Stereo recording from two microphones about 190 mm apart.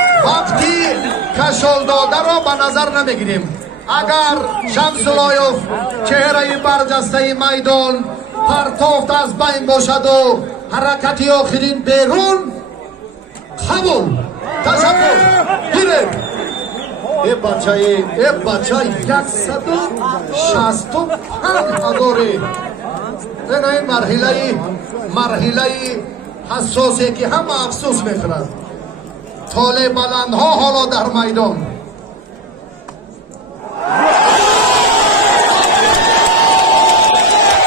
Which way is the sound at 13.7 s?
Centre (ahead or behind).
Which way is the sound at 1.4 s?
Centre (ahead or behind).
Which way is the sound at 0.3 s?
Centre (ahead or behind).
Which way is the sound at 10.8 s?
Centre (ahead or behind).